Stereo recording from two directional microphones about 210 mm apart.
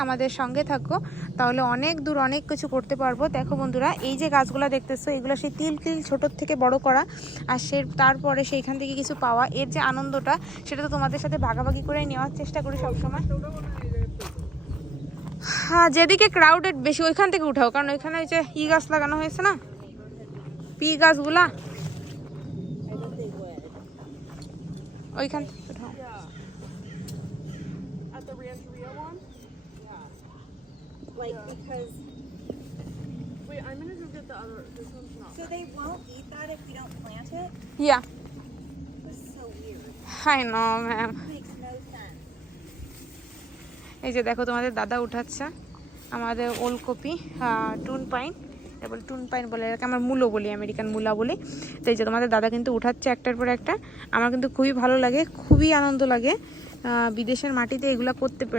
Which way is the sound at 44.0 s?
5° left (ahead or behind).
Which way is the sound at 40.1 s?
5° left (ahead or behind).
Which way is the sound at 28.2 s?
15° right (ahead or behind).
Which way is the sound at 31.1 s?
35° right (ahead or behind).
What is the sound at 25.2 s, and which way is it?
A woman's voice, 5° left (ahead or behind).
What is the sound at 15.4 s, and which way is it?
Speech, 15° left (ahead or behind).